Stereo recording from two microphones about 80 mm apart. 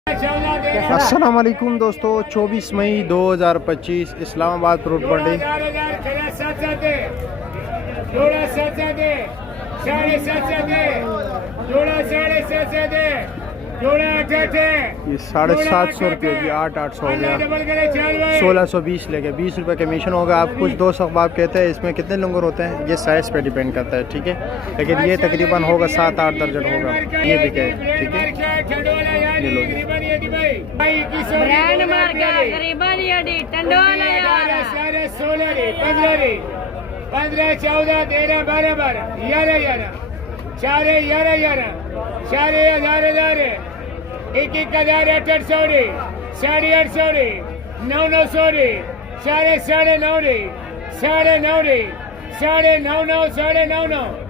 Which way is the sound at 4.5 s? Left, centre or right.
Left.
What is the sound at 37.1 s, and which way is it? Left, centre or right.
A man's voice, right.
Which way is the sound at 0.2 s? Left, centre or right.
Right.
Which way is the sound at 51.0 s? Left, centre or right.
Right.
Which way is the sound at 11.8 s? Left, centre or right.
Right.